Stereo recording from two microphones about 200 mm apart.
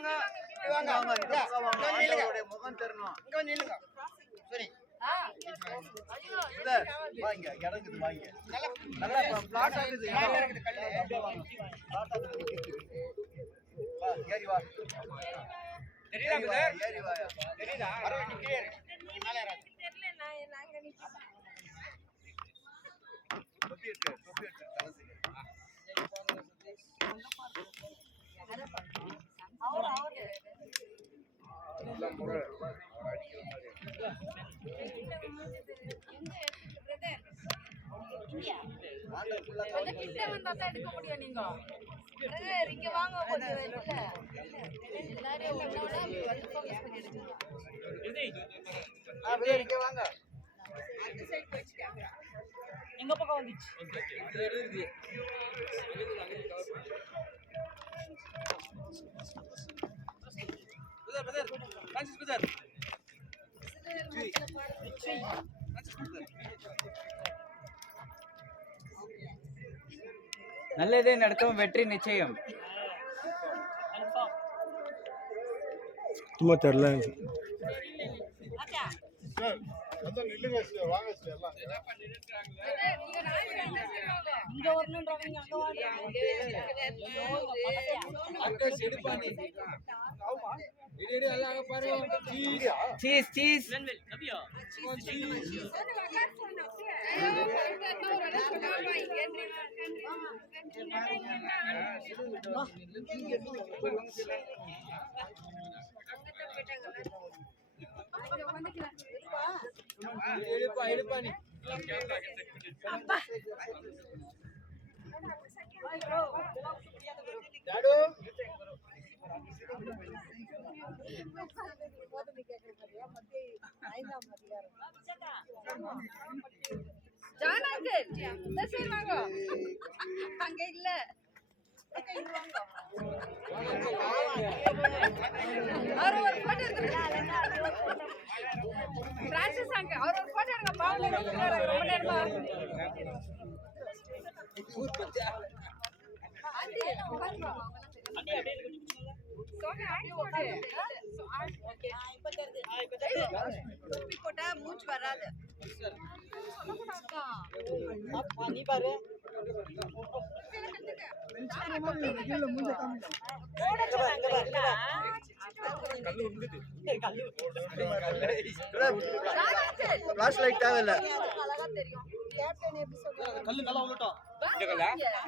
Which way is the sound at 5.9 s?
10° right (ahead or behind).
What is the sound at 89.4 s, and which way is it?
Speech, 50° left (ahead or behind).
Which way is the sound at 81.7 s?
55° left (ahead or behind).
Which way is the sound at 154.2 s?
Centre (ahead or behind).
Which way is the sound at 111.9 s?
55° left (ahead or behind).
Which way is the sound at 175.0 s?
25° right (ahead or behind).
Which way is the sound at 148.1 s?
30° left (ahead or behind).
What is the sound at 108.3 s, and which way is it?
Speech, 55° left (ahead or behind).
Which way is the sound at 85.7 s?
50° left (ahead or behind).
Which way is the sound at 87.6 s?
45° left (ahead or behind).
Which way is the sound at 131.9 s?
5° right (ahead or behind).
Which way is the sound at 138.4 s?
50° left (ahead or behind).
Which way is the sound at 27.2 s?
Centre (ahead or behind).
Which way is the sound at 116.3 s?
40° left (ahead or behind).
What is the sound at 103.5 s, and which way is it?
Speech, 50° left (ahead or behind).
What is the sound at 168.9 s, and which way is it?
Speech, 25° right (ahead or behind).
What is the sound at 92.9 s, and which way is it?
Speech, 50° left (ahead or behind).